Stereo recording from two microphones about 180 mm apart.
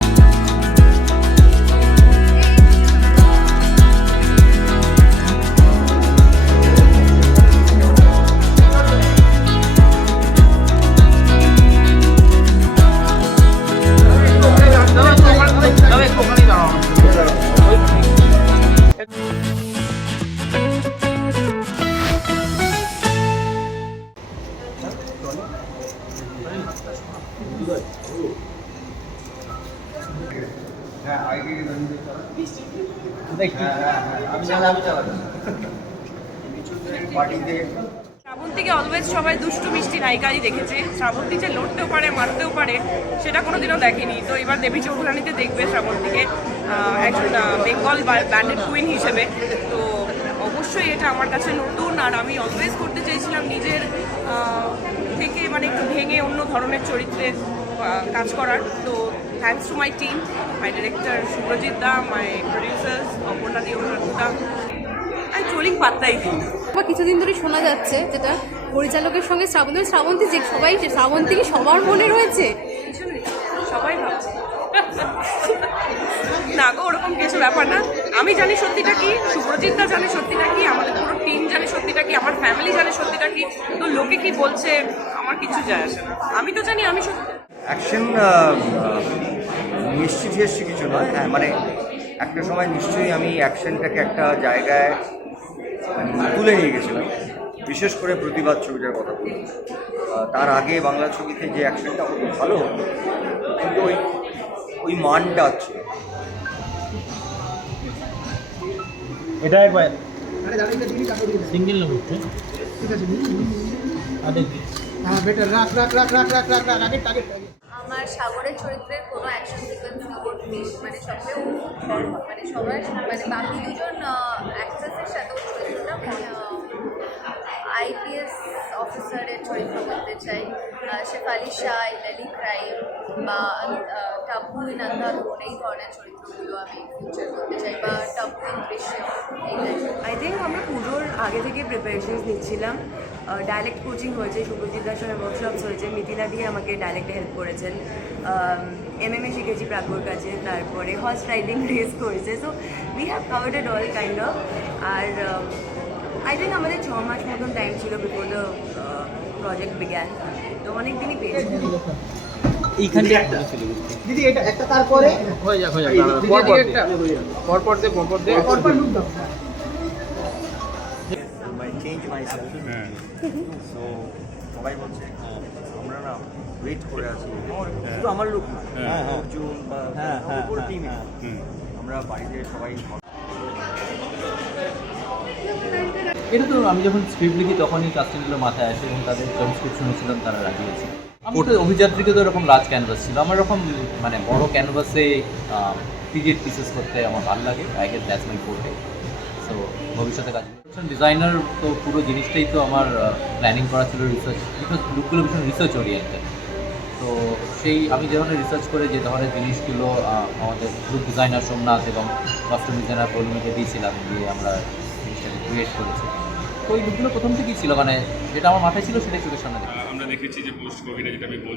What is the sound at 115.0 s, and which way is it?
Speech, 35° right (ahead or behind).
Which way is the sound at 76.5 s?
Centre (ahead or behind).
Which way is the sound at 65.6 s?
10° right (ahead or behind).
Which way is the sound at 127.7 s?
10° right (ahead or behind).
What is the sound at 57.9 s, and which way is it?
Speech, centre (ahead or behind).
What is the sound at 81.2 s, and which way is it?
A woman's voice, 10° right (ahead or behind).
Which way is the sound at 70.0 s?
65° right (ahead or behind).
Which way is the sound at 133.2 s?
10° right (ahead or behind).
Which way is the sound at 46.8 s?
Centre (ahead or behind).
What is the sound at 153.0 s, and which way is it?
A woman's voice, 15° right (ahead or behind).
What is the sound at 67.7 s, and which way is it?
A woman's voice, 20° right (ahead or behind).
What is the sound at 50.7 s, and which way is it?
Speech, 5° right (ahead or behind).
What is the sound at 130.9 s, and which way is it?
A woman's voice, 10° right (ahead or behind).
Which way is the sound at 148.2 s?
15° right (ahead or behind).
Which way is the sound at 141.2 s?
15° right (ahead or behind).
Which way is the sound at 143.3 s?
15° right (ahead or behind).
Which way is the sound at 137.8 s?
10° right (ahead or behind).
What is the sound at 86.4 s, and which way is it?
A woman's voice, 5° right (ahead or behind).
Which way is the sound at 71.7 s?
25° right (ahead or behind).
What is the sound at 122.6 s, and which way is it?
A woman's voice, 5° right (ahead or behind).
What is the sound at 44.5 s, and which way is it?
Speech, centre (ahead or behind).